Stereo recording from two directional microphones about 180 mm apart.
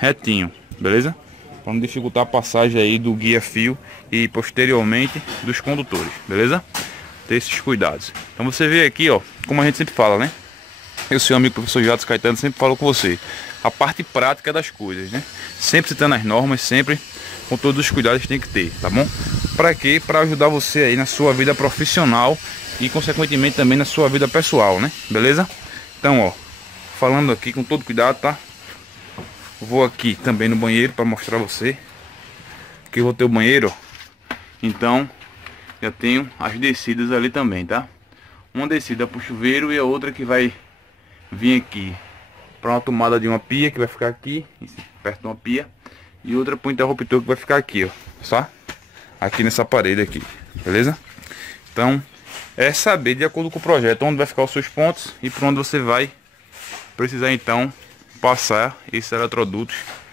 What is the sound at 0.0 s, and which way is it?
Speech, 25° right (ahead or behind).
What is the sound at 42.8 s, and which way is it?
Speech, 20° right (ahead or behind).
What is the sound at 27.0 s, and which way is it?
Speech, 10° right (ahead or behind).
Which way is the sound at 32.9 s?
5° right (ahead or behind).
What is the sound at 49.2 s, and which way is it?
A man's voice, 20° left (ahead or behind).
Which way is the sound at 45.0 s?
5° left (ahead or behind).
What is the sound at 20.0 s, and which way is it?
Speech, 10° right (ahead or behind).